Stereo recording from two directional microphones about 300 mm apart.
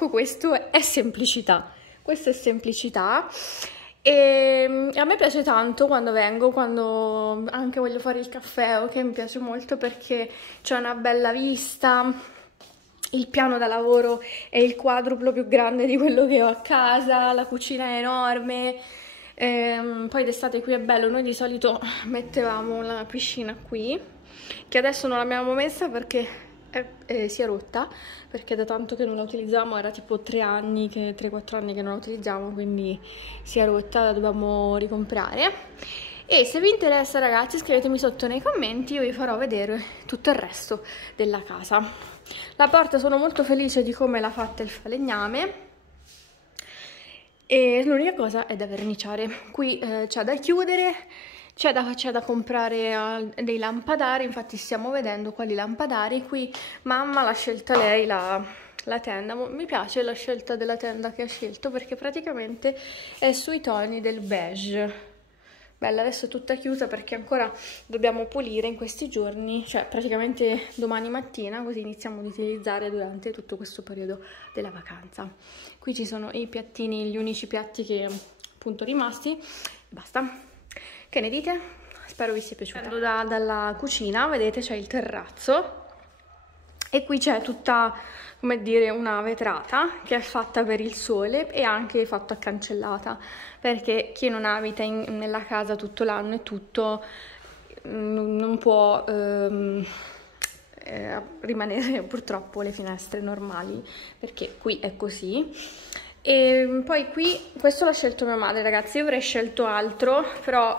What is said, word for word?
Questo è semplicità, questo è semplicità e a me piace tanto quando vengo, quando anche voglio fare il caffè, ok, mi piace molto perché c'è una bella vista, il piano da lavoro è il quadruplo più grande di quello che ho a casa, la cucina è enorme, ehm, poi d'estate qui è bello, noi di solito mettevamo la piscina qui, che adesso non l'abbiamo messa perché Eh, eh, si è rotta, perché da tanto che non la utilizzavamo, era tipo tre anni, tre quattro anni che non la utilizziamo, quindi si è rotta, la dobbiamo ricomprare. E se vi interessa ragazzi scrivetemi sotto nei commenti, io vi farò vedere tutto il resto della casa. La porta sono molto felice di come l'ha fatta il falegname e l'unica cosa è da verniciare. Qui eh, c'è da chiudere, c'è da, c'è da comprare uh, dei lampadari, infatti stiamo vedendo quali lampadari. Qui mamma l'ha scelta lei la, la tenda, mi piace la scelta della tenda che ha scelto perché praticamente è sui toni del beige. Bella, adesso è tutta chiusa perché ancora dobbiamo pulire in questi giorni, cioè praticamente domani mattina, così iniziamo ad utilizzare durante tutto questo periodo della vacanza. Qui ci sono i piattini, gli unici piatti che appunto rimasti, basta. Che ne dite? Spero vi sia piaciuta. Prendo da, dalla cucina, vedete c'è il terrazzo e qui c'è tutta, come dire, una vetrata che è fatta per il sole e anche fatta a cancellata, perché chi non abita in, nella casa tutto l'anno e tutto non, non può ehm, eh, rimanere purtroppo le finestre normali, perché qui è così. E poi qui, questo l'ha scelto mia madre ragazzi, io avrei scelto altro, però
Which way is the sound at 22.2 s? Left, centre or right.
Centre.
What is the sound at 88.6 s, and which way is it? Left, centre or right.
A woman's voice, centre.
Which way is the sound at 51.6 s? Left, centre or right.
Centre.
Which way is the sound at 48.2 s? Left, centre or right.
Centre.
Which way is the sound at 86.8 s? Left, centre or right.
Centre.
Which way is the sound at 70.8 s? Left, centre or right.
Centre.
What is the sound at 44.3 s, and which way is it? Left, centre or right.
A woman's voice, centre.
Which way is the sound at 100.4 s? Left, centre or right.
Centre.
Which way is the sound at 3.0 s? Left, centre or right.
Centre.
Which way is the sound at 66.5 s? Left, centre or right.
Centre.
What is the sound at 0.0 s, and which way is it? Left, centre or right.
A woman's voice, centre.